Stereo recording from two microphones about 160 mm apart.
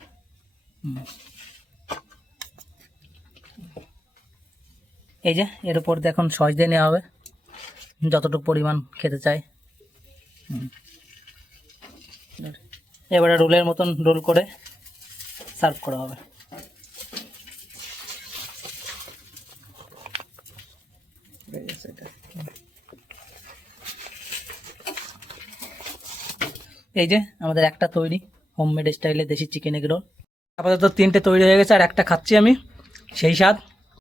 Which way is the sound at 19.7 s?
40° right (ahead or behind).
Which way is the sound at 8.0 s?
10° right (ahead or behind).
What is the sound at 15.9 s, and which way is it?
Speech, 10° right (ahead or behind).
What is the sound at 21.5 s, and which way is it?
Speech, 75° right (ahead or behind).